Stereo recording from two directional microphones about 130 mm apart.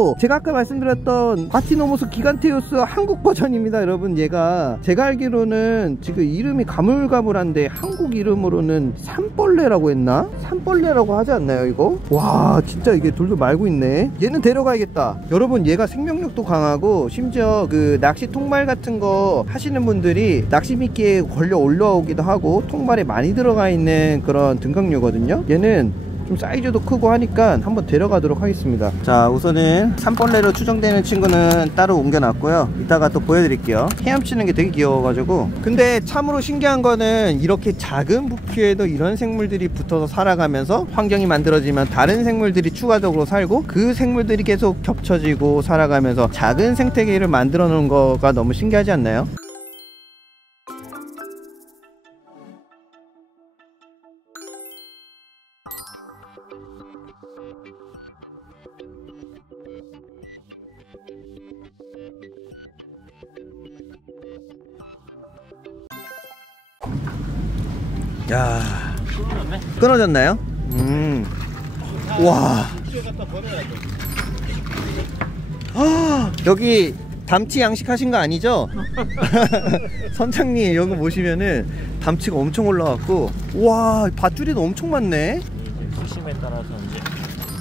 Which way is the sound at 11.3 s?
25° right (ahead or behind).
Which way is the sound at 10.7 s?
30° right (ahead or behind).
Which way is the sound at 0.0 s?
15° right (ahead or behind).